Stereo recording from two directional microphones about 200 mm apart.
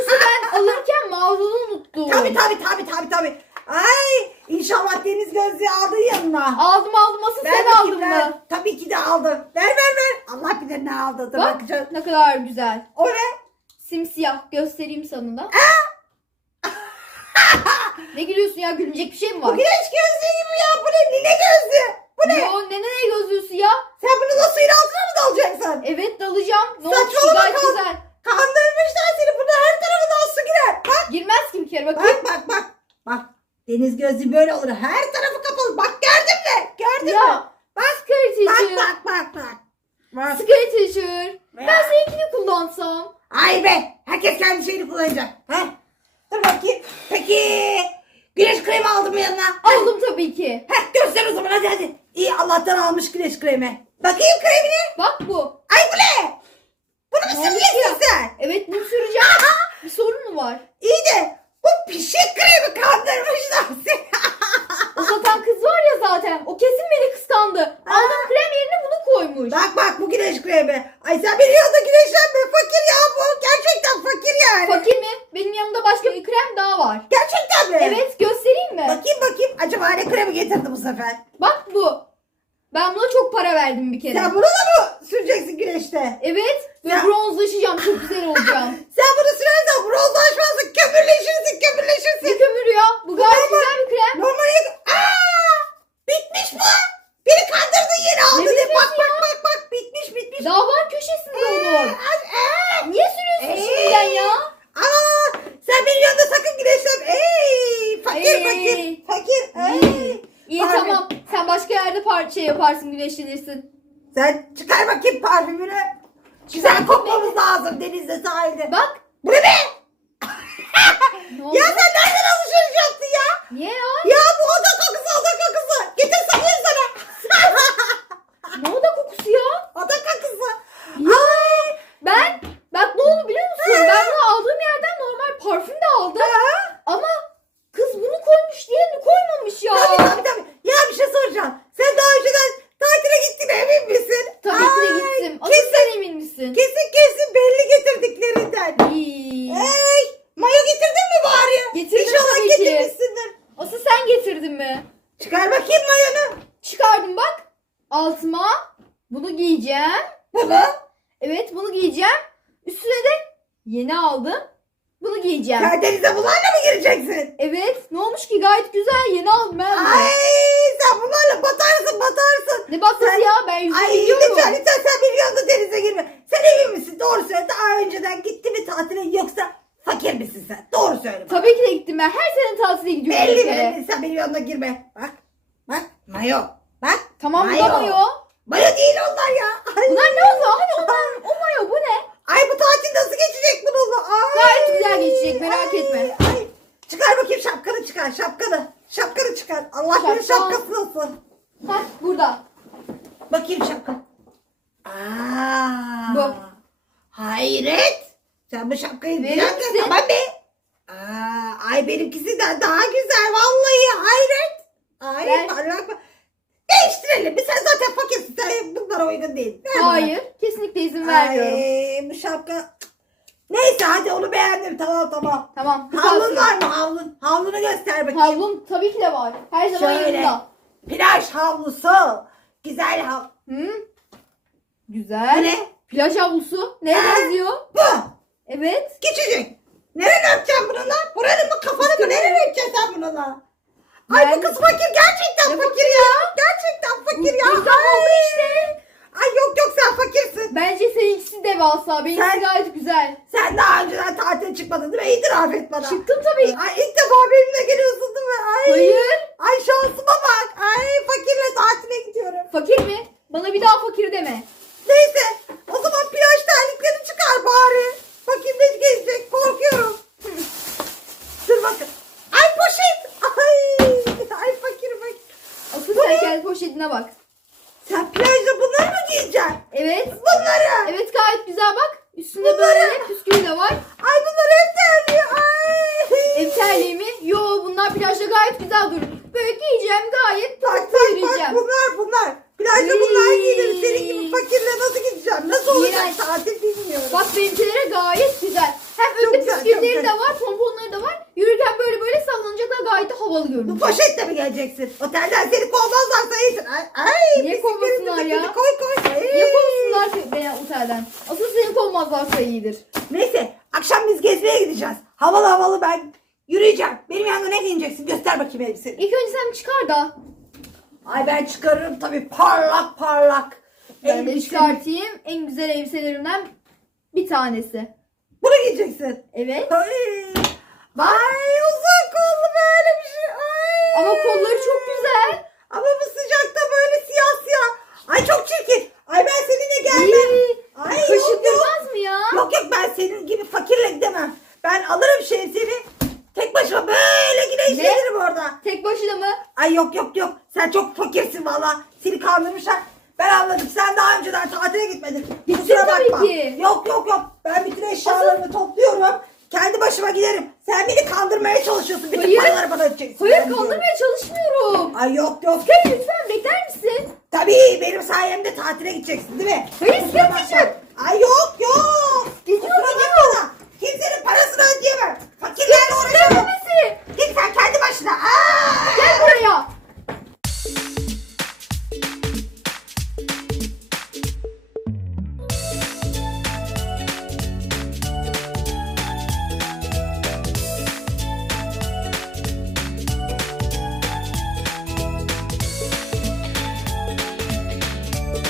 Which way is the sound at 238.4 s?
Centre (ahead or behind).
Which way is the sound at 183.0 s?
10° right (ahead or behind).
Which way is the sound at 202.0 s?
20° left (ahead or behind).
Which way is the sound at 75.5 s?
5° left (ahead or behind).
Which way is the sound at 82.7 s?
5° left (ahead or behind).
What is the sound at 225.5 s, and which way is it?
Speech, 10° left (ahead or behind).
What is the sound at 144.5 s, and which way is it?
Crying, 10° right (ahead or behind).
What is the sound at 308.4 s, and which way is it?
Speech, 10° right (ahead or behind).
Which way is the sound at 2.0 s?
10° right (ahead or behind).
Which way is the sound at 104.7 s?
5° right (ahead or behind).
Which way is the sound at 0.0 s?
10° right (ahead or behind).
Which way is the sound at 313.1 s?
5° right (ahead or behind).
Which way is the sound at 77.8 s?
5° left (ahead or behind).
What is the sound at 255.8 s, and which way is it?
A woman's voice, 10° left (ahead or behind).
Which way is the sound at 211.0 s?
5° right (ahead or behind).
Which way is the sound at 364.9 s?
15° right (ahead or behind).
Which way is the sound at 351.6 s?
10° right (ahead or behind).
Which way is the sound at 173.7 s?
10° right (ahead or behind).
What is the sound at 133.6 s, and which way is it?
Children playing, 10° right (ahead or behind).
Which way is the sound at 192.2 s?
10° right (ahead or behind).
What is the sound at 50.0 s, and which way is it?
Speech, 5° left (ahead or behind).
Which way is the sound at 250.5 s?
10° left (ahead or behind).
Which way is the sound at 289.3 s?
10° left (ahead or behind).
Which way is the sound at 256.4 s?
10° right (ahead or behind).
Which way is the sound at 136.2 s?
10° right (ahead or behind).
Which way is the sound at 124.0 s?
10° right (ahead or behind).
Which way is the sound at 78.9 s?
10° right (ahead or behind).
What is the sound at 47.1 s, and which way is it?
Speech, 10° right (ahead or behind).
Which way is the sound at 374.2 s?
20° right (ahead or behind).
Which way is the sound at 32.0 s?
5° right (ahead or behind).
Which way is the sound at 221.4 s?
10° right (ahead or behind).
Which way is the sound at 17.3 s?
10° right (ahead or behind).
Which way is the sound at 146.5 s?
10° right (ahead or behind).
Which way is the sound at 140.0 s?
10° right (ahead or behind).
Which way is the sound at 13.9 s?
10° left (ahead or behind).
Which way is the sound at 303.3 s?
5° right (ahead or behind).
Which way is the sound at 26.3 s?
5° left (ahead or behind).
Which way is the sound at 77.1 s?
10° right (ahead or behind).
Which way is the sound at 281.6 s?
10° left (ahead or behind).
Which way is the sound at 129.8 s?
10° right (ahead or behind).